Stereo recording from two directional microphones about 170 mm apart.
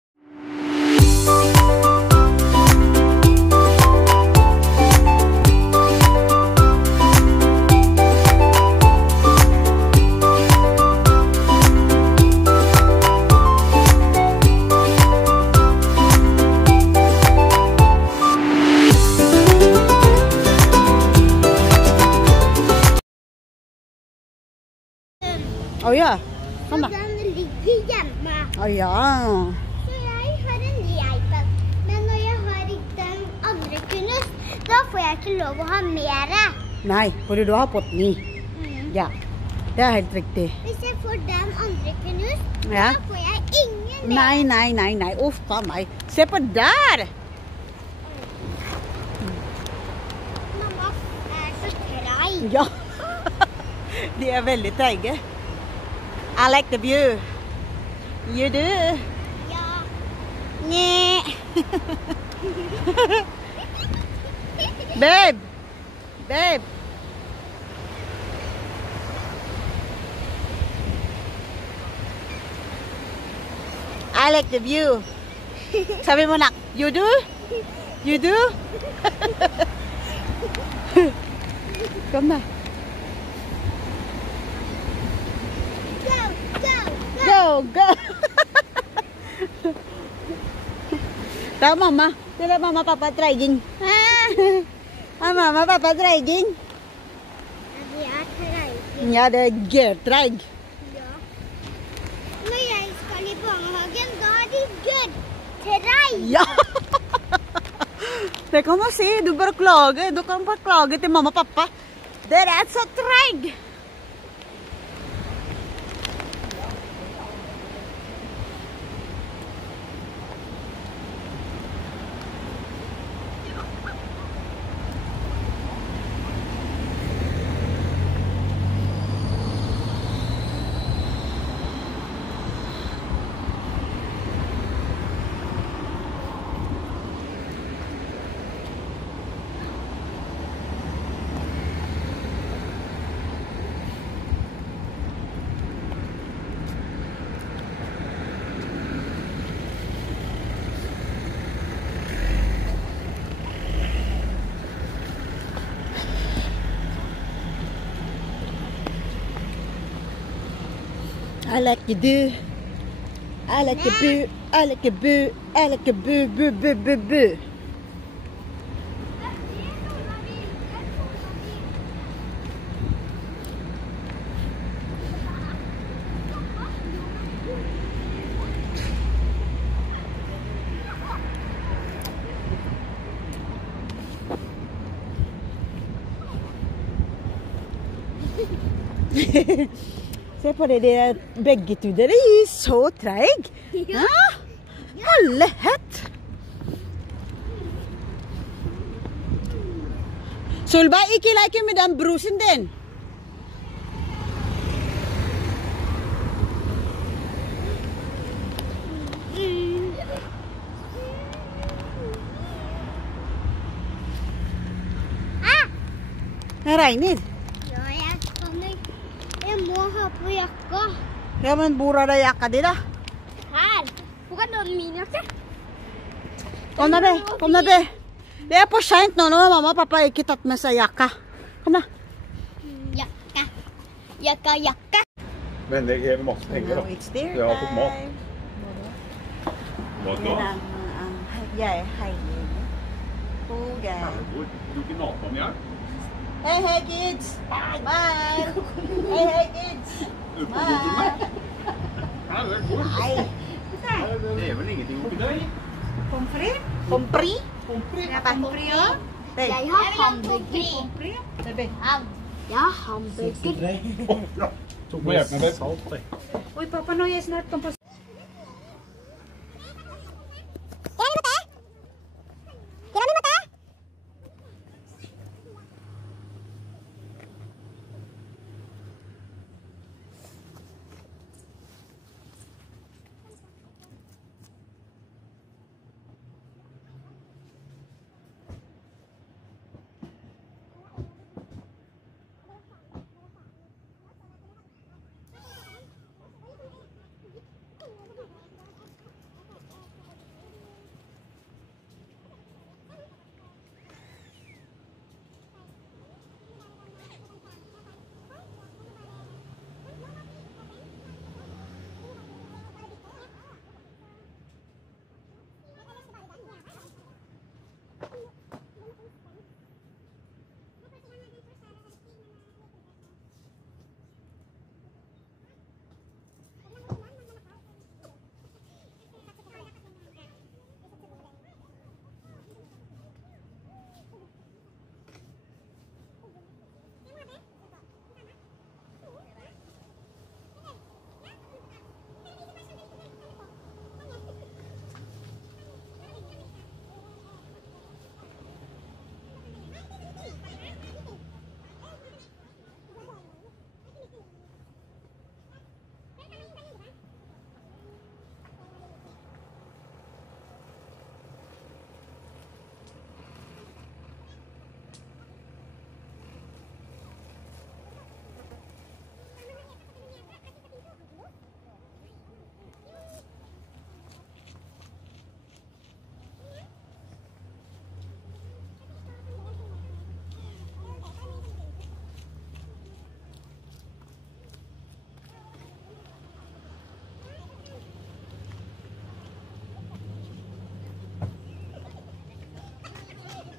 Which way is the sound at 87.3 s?
25° left (ahead or behind).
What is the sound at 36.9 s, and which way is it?
Speech, 15° left (ahead or behind).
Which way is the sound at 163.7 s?
60° left (ahead or behind).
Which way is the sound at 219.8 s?
45° left (ahead or behind).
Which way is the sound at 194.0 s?
40° left (ahead or behind).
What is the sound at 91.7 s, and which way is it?
Speech, 35° left (ahead or behind).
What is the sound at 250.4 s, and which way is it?
Speech, 30° left (ahead or behind).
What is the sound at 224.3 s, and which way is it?
Speech, 25° right (ahead or behind).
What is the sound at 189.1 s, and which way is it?
Speech, 50° left (ahead or behind).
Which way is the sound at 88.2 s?
15° left (ahead or behind).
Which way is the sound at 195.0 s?
25° left (ahead or behind).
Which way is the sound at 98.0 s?
70° left (ahead or behind).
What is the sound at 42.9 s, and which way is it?
A child's voice, 55° left (ahead or behind).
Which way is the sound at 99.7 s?
35° left (ahead or behind).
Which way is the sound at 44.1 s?
20° left (ahead or behind).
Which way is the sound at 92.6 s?
35° left (ahead or behind).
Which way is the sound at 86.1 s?
50° left (ahead or behind).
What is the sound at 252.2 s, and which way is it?
Speech, 35° left (ahead or behind).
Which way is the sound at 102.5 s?
40° left (ahead or behind).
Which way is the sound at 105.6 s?
10° left (ahead or behind).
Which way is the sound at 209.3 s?
40° left (ahead or behind).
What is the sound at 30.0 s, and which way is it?
Children playing, 60° left (ahead or behind).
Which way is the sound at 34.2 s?
10° left (ahead or behind).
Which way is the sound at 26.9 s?
60° left (ahead or behind).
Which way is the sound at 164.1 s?
40° left (ahead or behind).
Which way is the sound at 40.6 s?
45° left (ahead or behind).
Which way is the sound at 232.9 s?
35° left (ahead or behind).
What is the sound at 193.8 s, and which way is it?
Speech, 55° left (ahead or behind).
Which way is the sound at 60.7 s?
Centre (ahead or behind).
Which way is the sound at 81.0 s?
Centre (ahead or behind).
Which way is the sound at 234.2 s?
35° left (ahead or behind).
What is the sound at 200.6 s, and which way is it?
A woman's voice, 35° left (ahead or behind).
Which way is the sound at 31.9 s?
45° left (ahead or behind).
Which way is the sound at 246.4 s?
30° left (ahead or behind).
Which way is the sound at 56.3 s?
Centre (ahead or behind).